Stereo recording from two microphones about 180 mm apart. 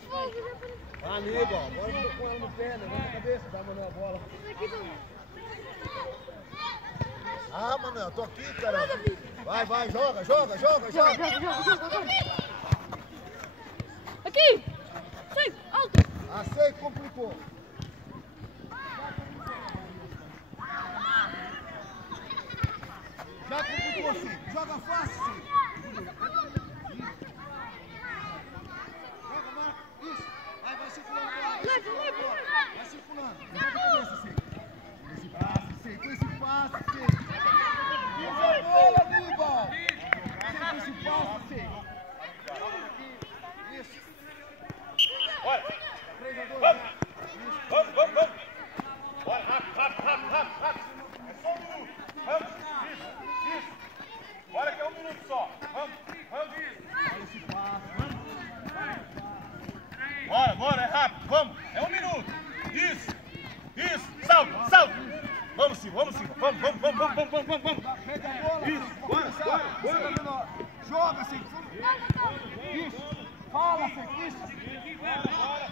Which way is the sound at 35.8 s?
65° left (ahead or behind).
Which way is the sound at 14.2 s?
30° right (ahead or behind).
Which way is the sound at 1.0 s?
25° left (ahead or behind).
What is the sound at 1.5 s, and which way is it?
Speech, 45° left (ahead or behind).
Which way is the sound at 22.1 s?
55° right (ahead or behind).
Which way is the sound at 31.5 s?
35° left (ahead or behind).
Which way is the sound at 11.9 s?
35° right (ahead or behind).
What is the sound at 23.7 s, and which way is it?
Run, 65° left (ahead or behind).